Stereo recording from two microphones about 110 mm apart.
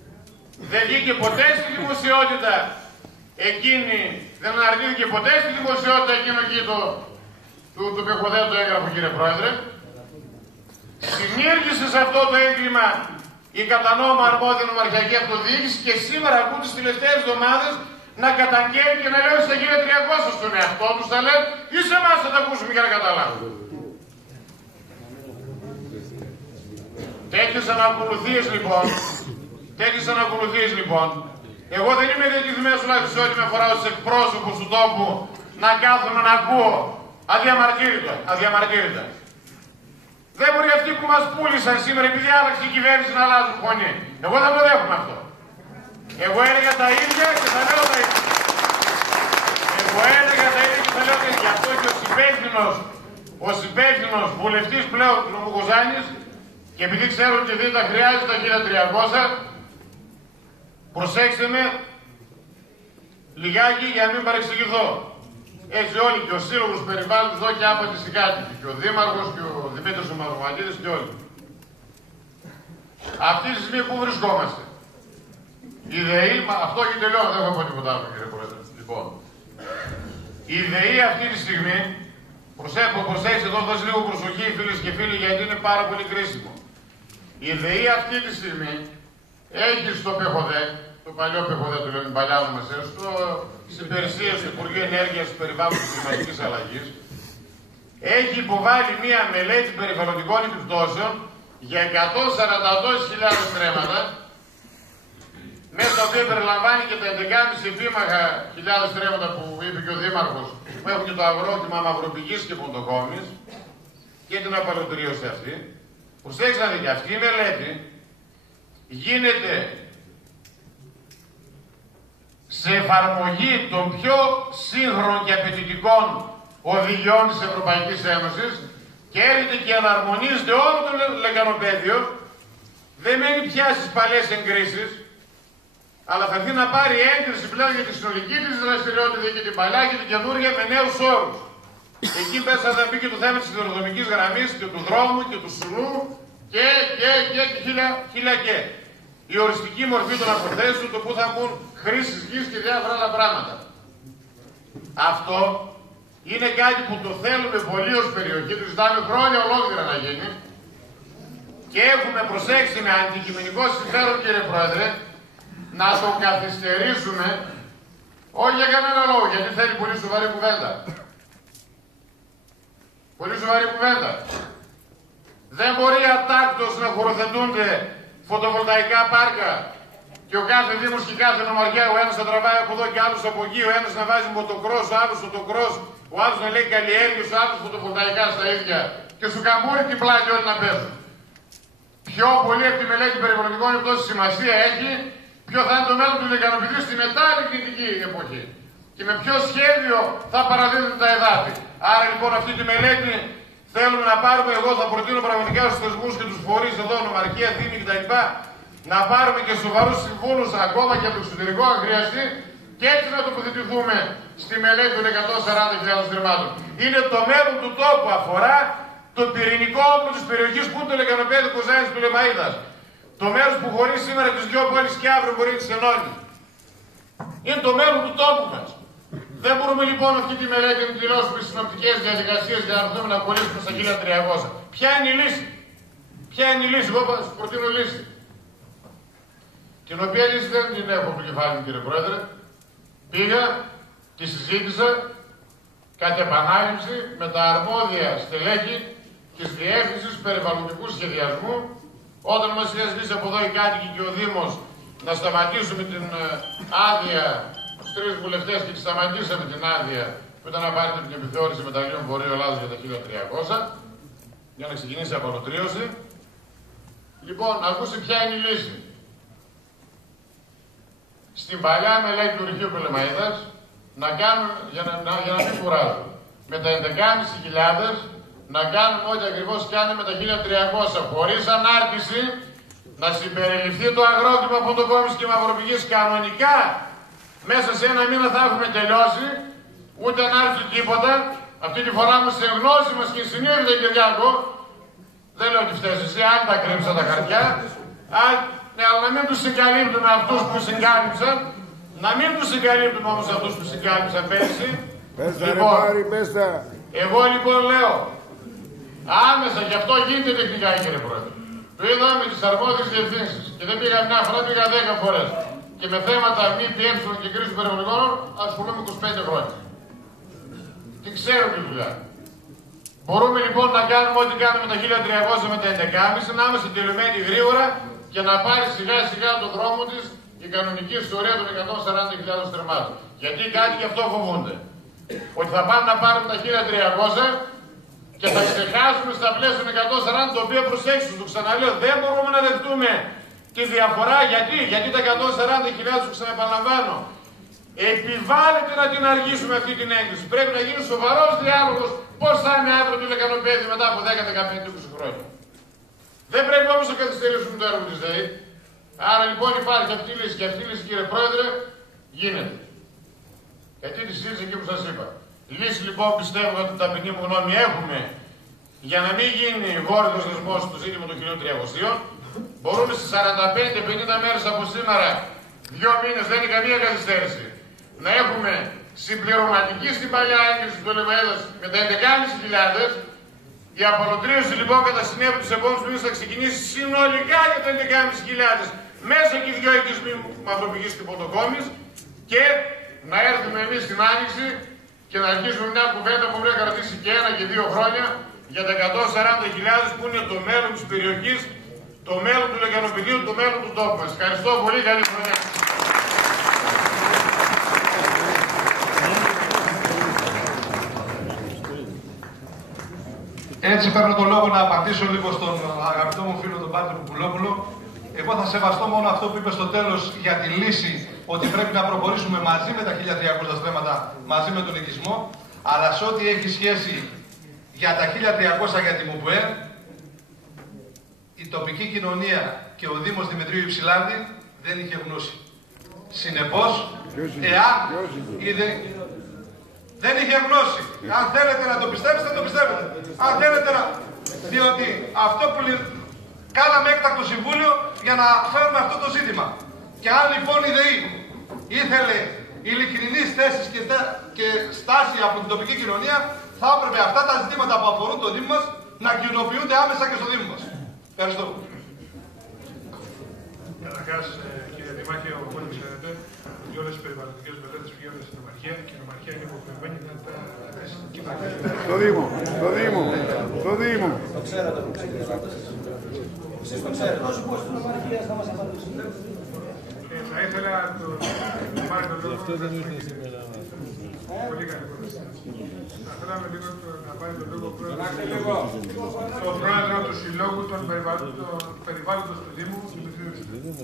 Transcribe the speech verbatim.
Δεν βγήκε ποτέ στη δημοσιότητα εκείνη, δεν αναρτήθηκε ποτέ στη δημοσιότητα εκείνο εκεί το, του, του πεχοδέτου έγγραφο, κύριε Πρόεδρε. Συνήργησε σε αυτό το έγκλημα η κατανόμα αρμόδια νομαρχιακή αυτοδιοίκηση και σήμερα ακούω τις τελευταίες εβδομάδες να καταγγέλει και να λέω στα γύρω τριακόσια στον εαυτό τους, θα λέει, ή σε εμάς θα τα ακούσουμε για να καταλάβουμε. Τέτοιες ανακολουθίες λοιπόν, τέτοιες ανακολουθίες λοιπόν, εγώ δεν είμαι διατηρημένος τουλάχιστον σε ό,τι με αφορά ως εκπρόσωπος του τόπου να κάθομαι να ακούω αδιαμαρτύρητα, αδιαμαρτύρητα. Δεν μπορεί αυτοί που μας πούλησαν σήμερα επειδή άλλαξε η κυβέρνηση να αλλάζουν φωνή. Εγώ δεν το δέχομαι αυτό. Εγώ έλεγα τα ίδια και θα λέω τα ίδια. Εγώ έλεγα τα ίδια και θα λέω τα ίδια. Γι' αυτό και ο υπεύθυνος, ο υπεύθυνος βουλευτής πλέον του νομού Κοζάνης, και επειδή ξέρω ότι δεν τα χρειάζεται τα χίλια τριακόσια, προσέξτε με λιγάκι για να μην παρεξηγηθώ. Έτσι όλοι και ο σύλλογος περιβάλλοντος εδώ και άπατη συγκάτοικοι, και ο Δήμαρχος και ο Δημήτρης ο Μαυρομακίδης και όλοι. Αυτή τη στιγμή που βρισκόμαστε. Η ΔΕΗ, αυτό και τελειώνω, δεν έχω πω τίποτα άλλο κύριε Πρόεδρε. Λοιπόν, η ΔΕΗ αυτή τη στιγμή, προσέξτε εδώ, δώσει λίγο προσοχή φίλες και φίλοι γιατί είναι πάρα πολύ κρίσιμο. Η ΔΕΗ αυτή τη στιγμή έχει στο ΠΕΧΟΔΕ, το παλιό ΠΕΧΟΔΕ του λέω την παλιά ονομασία, στις υπηρεσίες του Υπουργείου Ενέργειας του Περιβάλλοντος και Κλιματικής Αλλαγής, έχει υποβάλει μία μελέτη περιβαλλοντικών επιπτώσεων για εκατόν σαράντα οκτώ χιλιάδες στρέμματα, μέσα στα οποία περιλαμβάνει και τα έντεκα κόμμα πέντε επίμαχα χιλιάδες στρέμματα που είπε και ο Δήμαρχος, που έχουν και το αγρόκτημα Μαυροπηγής και Ποντοκόμης και την απαλωτρίωση αυτή. Προσέξτε να δείτε, αυτή η μελέτη γίνεται σε εφαρμογή των πιο σύγχρονων και απαιτητικών οδηγιών της Ευρωπαϊκής Ένωσης και έρχεται και αναρμονίζεται όλο το λεκανοπέδιο. Δεν μένει πια στις παλιές εγκρίσεις, αλλά θα έρθει να πάρει έγκριση πλέον για τη συνολική της δραστηριότητα και την παλιά και την καινούργια με νέους όρους. Εκεί μέσα θα μπει και το θέμα της σιδηροδρομικής γραμμής και του δρόμου και του σουλού και, και, και, και χίλια, χίλια και. Η οριστική μορφή των αποθέσεων, το που θα μπουν χρήσεις γης και διάφορα άλλα πράγματα. Αυτό είναι κάτι που το θέλουμε πολύ ως περιοχή, το ζητάμε χρόνια ολόκληρα να γίνει και έχουμε προσέξει με αντικειμενικό συμφέρον, κύριε Πρόεδρε, να το καθυστερήσουμε, όχι για κανένα λόγο, γιατί θέλει πολύ σοβαρή κουβέντα. Πολύ σοβαρή κουβέντα. Δεν μπορεί ατάκτως να χωροθετούνται φωτοβολταϊκά πάρκα και ο κάθε δήμος και κάθε νομαρχία, ο ένας θα τραβάει από εδώ και άλλος από εκεί, ο ένας να βάζει μοτοκρός, ο άλλος οτοκρός, ο άλλος να λέει καλλιέργειες, ο άλλος φωτοβολταϊκά στα ίδια και σου καμπούρει την πλάτη όλοι να παίζουν. Πιο πολύ από τη μελέτη περιβαλλοντικών επιπτώσεων σημασία έχει ποιο θα είναι το μέλλον του λεκανοποιητή στη μεταλλεκτική εποχή και με ποιο σχέδιο θα παραδίδουν τα εδάφη. Άρα λοιπόν αυτή τη μελέτη θέλουμε να πάρουμε, εγώ θα προτείνω πραγματικά στους θεσμούς και τους φορείς εδώ, νομαρχία, δήμοι κτλ. Να πάρουμε και σοβαρούς συμβούλους ακόμα και από το εξωτερικό αν χρειαστεί και έτσι να τοποθετηθούμε στη μελέτη των εκατόν σαράντα χιλιάδες στρεμμάτων. Είναι το μέλλον του τόπου, αφορά το πυρηνικό όπλο της περιοχής που είναι το λεκανοπέδιο Κοζάνης του Λεμαΐδας. Το μέρος που χωρί σήμερα τις δυο πόλεις και αύριο μπορεί να τις ενώνει. Είναι το μέλλον του τόπου μας. Δεν μπορούμε λοιπόν αυτή τη μελέτη να δηλώσουμε στις συνοπτικές διαδικασίες για να έρθουμε να κολλήσουμε στα χίλια τριακόσια. Ποια είναι η λύση? Ποια είναι η λύση? Εγώ θα σας προτείνω λύση. Την οποία λύση δεν την έχω από το κεφάλι μου, κύριε Πρόεδρε. Πήγα, τη συζήτησα κατ' επανάληψη με τα αρμόδια στελέχη της Διεύθυνσης Περιβαλλοντικού Σχεδιασμού. Όταν μας είχε ζητήσει από εδώ οι κάτοικοι και ο Δήμος να σταματήσουμε την άδεια στους τρεις βουλευτές και σταματήσαμε την άδεια που ήταν να πάρετε την επιθεώρηση μεταλλίων Βορείου Ελλάδος για τα χίλια τριακόσια για να ξεκινήσει η απαλωτρίωση. Λοιπόν, να ακούσετε ποια είναι η λύση. Στην παλιά μελέτη του Ρηχείου Πτολεμαΐδας, να κάνουν, για να, να, για να μην κουράζουν, με τα έντεκάμισι χιλιάδες να κάνουμε ό,τι ακριβώς κάνει με τα χίλια τριακόσια, χωρίς ανάρτηση, να συμπεριληφθεί το αγρότημα από το Κόμις και Μαυροπηγής κανονικά. Μέσα σε ένα μήνα θα έχουμε τελειώσει, ούτε ανάρτηση τίποτα. Αυτή τη φορά μου σε γνώση μας και συνείδητα, Κυριάκο, δεν λέω ότι φταίς εσύ, αν τα κρύψα τα χαρτιά, αν, ναι, αλλά να μην τους συγκαλύπτουμε αυτούς που συγκάλυψαν, να μην τους συγκαλύπτουμε όμως αυτούς που συγκάλυψαν πέρσι. Πέστα, λοιπόν, ρε, πάρει, πέστα. Εγώ λοιπόν λέω, άμεσα, και αυτό γίνεται τεχνικά, κύριε Πρόεδρε. Το είδαμε με τις αρμόδιες διευθύνσεις και δεν πήγα μια φορά, πήγα δέκα φορές. Και με θέματα μη πιέψεων και κρίσεων περιβαλλοντικών ασχολούμαι είκοσι πέντε χρόνια. Τι ξέρω τη δουλειά. Μπορούμε λοιπόν να κάνουμε ό,τι κάνουμε με τα χίλια τριακόσια με τα έντεκάμισι, να είμαστε τελειωμένοι γρήγορα και να πάρει σιγά σιγά τον δρόμο της η κανονική ιστορία των εκατόν σαράντα χιλιάδες θερμάτων. Γιατί κάτι γι' αυτό φοβούνται. Ότι θα πάμε να πάρουμε τα χίλια τριακόσια και θα ξεχάσουμε στα πλαίσια των εκατόν σαράντα, το οποίο προσέξτε, το ξαναλέω, δεν μπορούμε να δεχτούμε τη διαφορά. Γιατί, γιατί τα εκατόν σαράντα χιλιάδες, το ξαναεπαναλαμβάνω, επιβάλλεται να την αργήσουμε αυτή την έγκριση. Πρέπει να γίνει σοβαρός διάλογος πώς θα είναι αύριο το λεκανοπέδι μετά από δέκα, δεκαπέντε, είκοσι χρόνια. Δεν πρέπει όμως να καθυστερήσουμε το έργο της ΔΕΗ. Άρα λοιπόν υπάρχει αυτή η λύση και αυτή η λύση, κύριε Πρόεδρε, γίνεται. Γιατί τη συζήτηση εκεί που σας είπα. Λύση λοιπόν πιστεύω ότι την ταπεινή μου γνώμη έχουμε για να μην γίνει γόρδιος δεσμός στο ζήτημα των χίλια τριακοσίων. Μπορούμε στις σαράντα πέντε πενήντα μέρες από σήμερα, δύο μήνες, δεν είναι καμία καθυστέρηση, να έχουμε συμπληρωματική στην παλιά έγκριση του Πτολεμαΐδας με τα έντεκάμισι χιλιάδες. Η απολωτρίωση λοιπόν κατά συνέπεια τους επόμενους μήνες θα ξεκινήσει συνολικά για τα έντεκάμισι χιλιάδες μέσα και οι δυο οικισμοί Μαυροπηγής και Ποντοκόμης και να έρθουμε εμείς στην Άνοιξη και να αρχίσουμε μια κουβέντα που μπορεί να κρατήσει και ένα και δύο χρόνια για τα εκατόν σαράντα χιλιάδες που είναι το μέλλον της περιοχής, το μέλλον του λεκανοπεδίου, το μέλλον του τόπου μας. Ευχαριστώ πολύ, καλή χρονιά. Έτσι παίρνω το λόγο να απαντήσω λίγο στον αγαπητό μου φίλο τον Πάρτο Κουκουλόπουλο. Εγώ θα σεβαστώ μόνο αυτό που είπε στο τέλος για τη λύση, ότι πρέπει να προχωρήσουμε μαζί με τα χίλια τριακόσια στρέμματα, μαζί με τον οικισμό, αλλά σε ό,τι έχει σχέση για τα χίλια τριακόσια για τη ΜΟΠΟΕ, η τοπική κοινωνία και ο Δήμος Δημητρίου Υψηλάντη δεν είχε γνώση. Συνεπώς, εάν είδε... δεν είχε γνώση. Αν θέλετε να το πιστέψετε, το πιστεύετε. Αν θέλετε να... διότι αυτό που κάναμε έκτακτο συμβούλιο για να φέρουμε αυτό το ζήτημα. Και αν λοιπόν η ΔΕΗ ήθελε ειλικρινείς θέσεις και, και στάση από την τοπική κοινωνία, θα έπρεπε αυτά τα ζητήματα που αφορούν το Δήμο μας να κοινοποιούνται άμεσα και στο Δήμο μας. Ευχαριστώ. Καταρχάς, κύριε Δημάρχη, όπως όλοι ξέρετε, ότι όλες οι περιβαλλοντικές μελέτες πηγαίνουν στην Νομαρχία και η Νομαρχία είναι υποχρεωμένη να τα θέσει. Στο Δήμο, στο Δήμο, στο Δήμο. Το ξέρατε που ξεκινήσατε. Εσείς το ξέρετε. Όσο πώς στην Νομαρχία θα μας απαντήσετε. Θα ήθελα να πάρει τον λόγο. Αυτό δεν ήρθε σήμερα. Πολύ καλή πρόταση. Θα θέλαμε λίγο να πάρει τον λόγο ο πρόεδρος του Συλλόγου των Περιβάλλοντος του Δήμου, Δημητρίου Υψηλάντη.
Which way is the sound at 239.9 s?
15° right (ahead or behind).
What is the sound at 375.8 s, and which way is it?
A man's voice, 20° right (ahead or behind).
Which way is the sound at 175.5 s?
15° right (ahead or behind).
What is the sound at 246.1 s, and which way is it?
A man's voice, 15° right (ahead or behind).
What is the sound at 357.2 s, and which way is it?
A man's voice, 15° right (ahead or behind).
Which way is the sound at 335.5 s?
15° right (ahead or behind).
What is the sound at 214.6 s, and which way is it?
A man's voice, 15° right (ahead or behind).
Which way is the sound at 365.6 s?
15° right (ahead or behind).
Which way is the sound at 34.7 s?
15° right (ahead or behind).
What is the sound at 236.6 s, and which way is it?
A man's voice, 20° right (ahead or behind).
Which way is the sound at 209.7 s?
20° right (ahead or behind).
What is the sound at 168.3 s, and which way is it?
A man's voice, 15° right (ahead or behind).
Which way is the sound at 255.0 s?
15° right (ahead or behind).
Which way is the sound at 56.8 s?
20° right (ahead or behind).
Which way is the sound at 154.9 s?
15° right (ahead or behind).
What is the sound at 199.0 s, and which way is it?
A man's voice, 20° right (ahead or behind).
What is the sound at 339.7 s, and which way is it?
A man's voice, 15° right (ahead or behind).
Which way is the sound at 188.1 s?
15° right (ahead or behind).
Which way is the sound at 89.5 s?
15° right (ahead or behind).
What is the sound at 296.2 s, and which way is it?
A man's voice, 15° right (ahead or behind).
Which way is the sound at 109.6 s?
10° right (ahead or behind).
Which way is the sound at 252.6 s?
15° right (ahead or behind).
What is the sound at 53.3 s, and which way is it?
A man's voice, 15° right (ahead or behind).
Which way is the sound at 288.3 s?
20° right (ahead or behind).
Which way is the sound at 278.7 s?
15° right (ahead or behind).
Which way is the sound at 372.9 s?
15° right (ahead or behind).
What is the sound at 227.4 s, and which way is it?
A man's voice, 20° right (ahead or behind).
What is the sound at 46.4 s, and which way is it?
A man's voice, 15° right (ahead or behind).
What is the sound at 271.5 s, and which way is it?
A man's voice, 20° right (ahead or behind).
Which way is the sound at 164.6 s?
15° right (ahead or behind).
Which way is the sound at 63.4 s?
15° right (ahead or behind).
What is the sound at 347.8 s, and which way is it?
A man's voice, 20° right (ahead or behind).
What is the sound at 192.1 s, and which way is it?
A man's voice, 15° right (ahead or behind).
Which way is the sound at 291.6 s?
15° right (ahead or behind).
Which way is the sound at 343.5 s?
15° right (ahead or behind).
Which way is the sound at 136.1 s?
15° right (ahead or behind).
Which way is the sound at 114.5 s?
20° right (ahead or behind).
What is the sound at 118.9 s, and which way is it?
A man's voice, 20° right (ahead or behind).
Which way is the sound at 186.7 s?
15° right (ahead or behind).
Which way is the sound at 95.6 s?
25° left (ahead or behind).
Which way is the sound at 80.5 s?
15° right (ahead or behind).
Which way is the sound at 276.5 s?
15° right (ahead or behind).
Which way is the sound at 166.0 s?
15° right (ahead or behind).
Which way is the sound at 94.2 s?
10° right (ahead or behind).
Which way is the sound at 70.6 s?
15° right (ahead or behind).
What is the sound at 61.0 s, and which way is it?
A man's voice, 15° right (ahead or behind).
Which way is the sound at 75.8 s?
15° right (ahead or behind).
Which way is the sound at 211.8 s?
20° right (ahead or behind).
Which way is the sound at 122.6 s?
15° right (ahead or behind).